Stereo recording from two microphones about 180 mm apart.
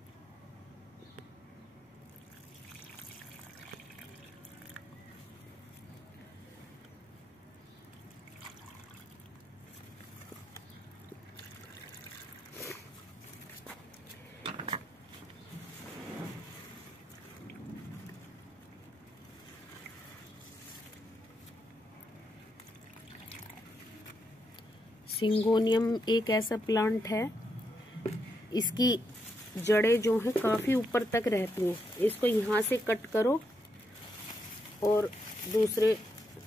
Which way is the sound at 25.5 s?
25° left (ahead or behind).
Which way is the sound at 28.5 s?
20° left (ahead or behind).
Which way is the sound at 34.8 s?
15° left (ahead or behind).